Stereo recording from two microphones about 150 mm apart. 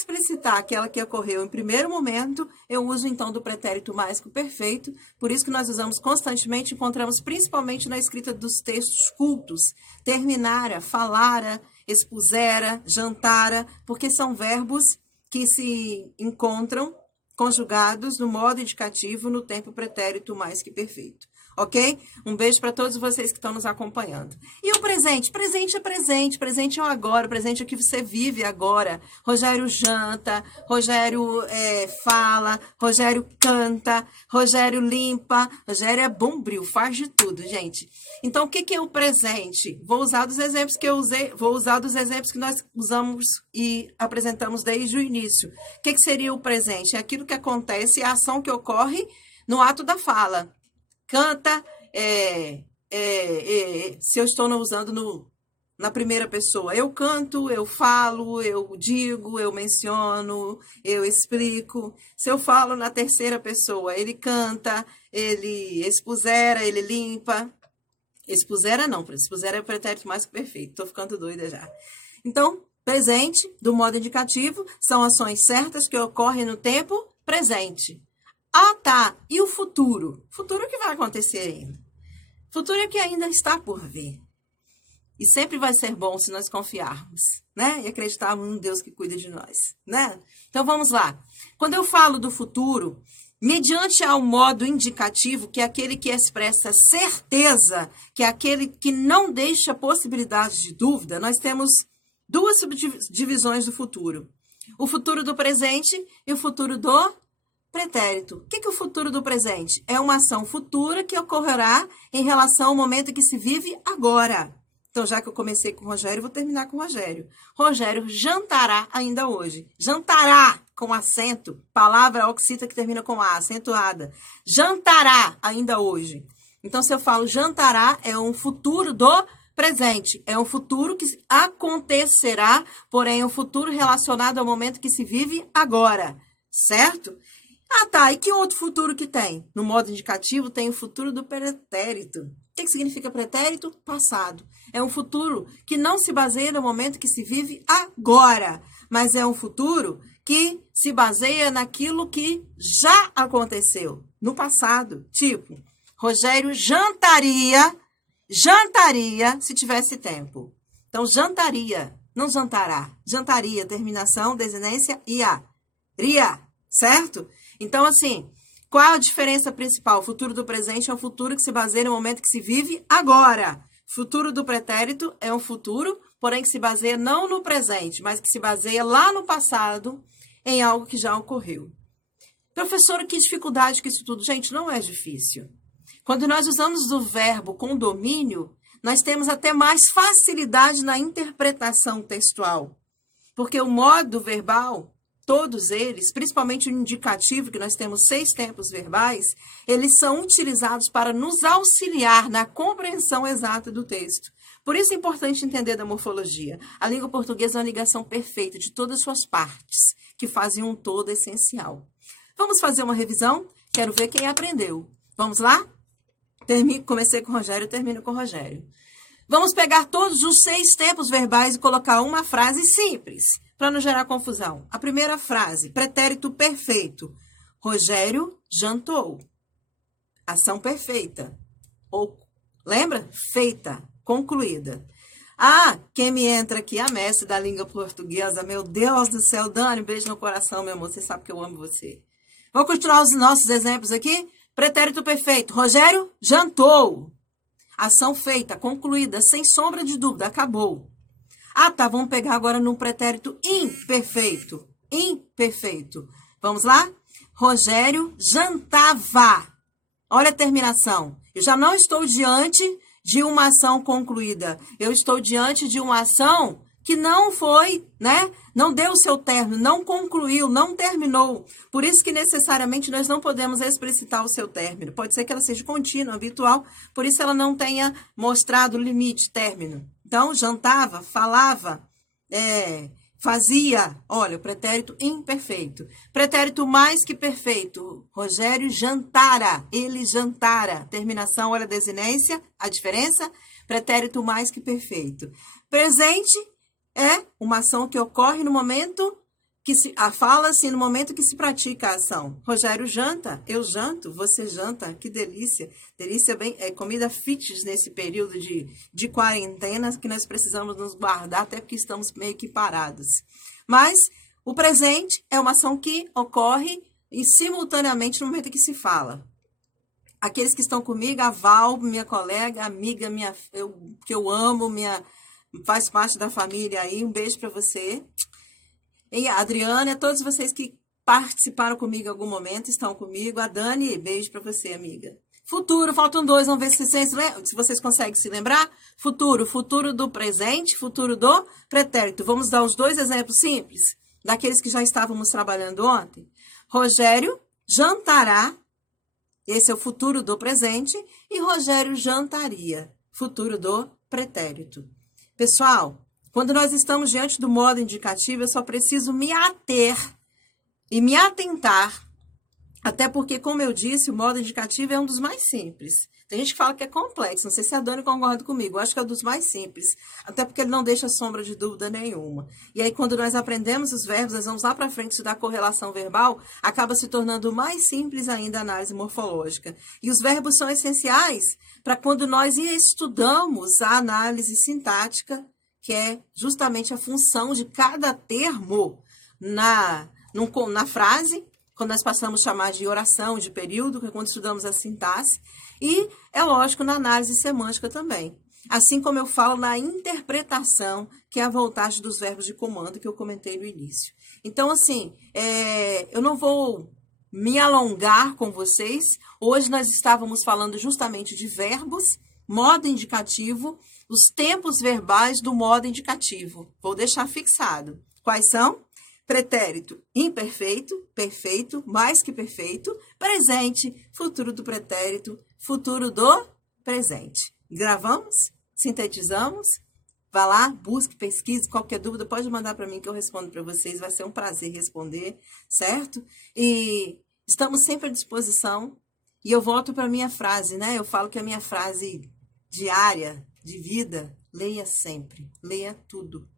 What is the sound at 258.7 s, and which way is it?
A woman's voice, 15° left (ahead or behind).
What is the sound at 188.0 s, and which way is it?
A woman's voice, 10° left (ahead or behind).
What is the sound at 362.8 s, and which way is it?
Speech, 15° left (ahead or behind).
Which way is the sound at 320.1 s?
15° left (ahead or behind).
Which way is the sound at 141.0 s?
20° left (ahead or behind).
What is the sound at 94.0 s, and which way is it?
Speech, centre (ahead or behind).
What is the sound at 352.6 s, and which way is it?
A woman's voice, 20° left (ahead or behind).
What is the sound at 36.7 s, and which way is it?
Speech, centre (ahead or behind).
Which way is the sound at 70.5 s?
10° left (ahead or behind).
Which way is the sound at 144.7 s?
15° left (ahead or behind).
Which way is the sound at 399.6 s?
15° left (ahead or behind).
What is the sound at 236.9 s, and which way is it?
A woman's voice, centre (ahead or behind).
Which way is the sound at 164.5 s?
15° left (ahead or behind).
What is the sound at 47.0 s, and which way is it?
Speech, 5° left (ahead or behind).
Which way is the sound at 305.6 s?
15° left (ahead or behind).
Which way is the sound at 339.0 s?
10° left (ahead or behind).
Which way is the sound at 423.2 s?
10° left (ahead or behind).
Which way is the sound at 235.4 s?
15° left (ahead or behind).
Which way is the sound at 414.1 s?
10° left (ahead or behind).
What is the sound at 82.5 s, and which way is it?
Speech, 5° left (ahead or behind).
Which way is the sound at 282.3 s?
15° left (ahead or behind).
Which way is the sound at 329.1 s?
15° left (ahead or behind).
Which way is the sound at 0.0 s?
10° left (ahead or behind).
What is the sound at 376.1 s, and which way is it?
A woman's voice, 15° left (ahead or behind).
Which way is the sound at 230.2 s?
10° left (ahead or behind).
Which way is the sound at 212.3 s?
15° left (ahead or behind).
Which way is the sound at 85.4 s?
10° left (ahead or behind).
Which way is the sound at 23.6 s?
10° left (ahead or behind).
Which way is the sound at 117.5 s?
10° left (ahead or behind).